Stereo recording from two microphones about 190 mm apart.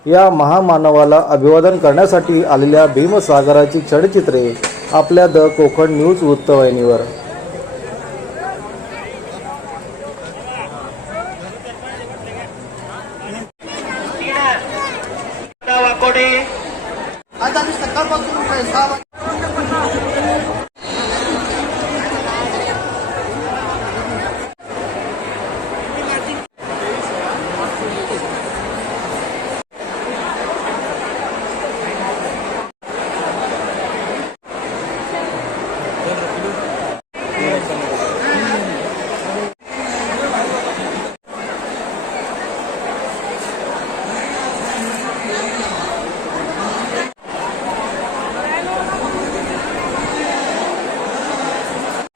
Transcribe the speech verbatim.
या महामानवाला अभिवादन करण्यासाठी आलेल्या भीमसागराची छायाचित्रे आपल्या द कोकण न्यूज वृत्तवाहिनीवर। आज आम्ही सकाळपासून पैसा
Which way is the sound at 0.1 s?
15° left (ahead or behind).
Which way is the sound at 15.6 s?
40° left (ahead or behind).